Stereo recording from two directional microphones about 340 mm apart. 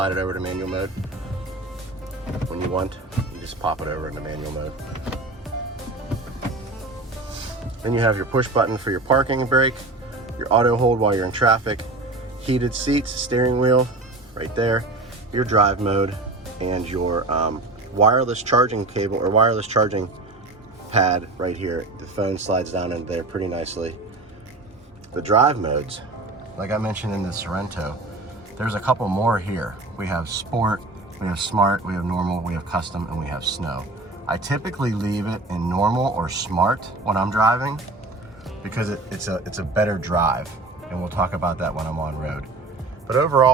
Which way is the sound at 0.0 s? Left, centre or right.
Centre.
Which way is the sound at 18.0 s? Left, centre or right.
Centre.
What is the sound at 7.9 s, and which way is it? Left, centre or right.
Speech, centre.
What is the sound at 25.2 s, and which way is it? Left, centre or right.
Speech, centre.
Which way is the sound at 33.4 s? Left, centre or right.
Centre.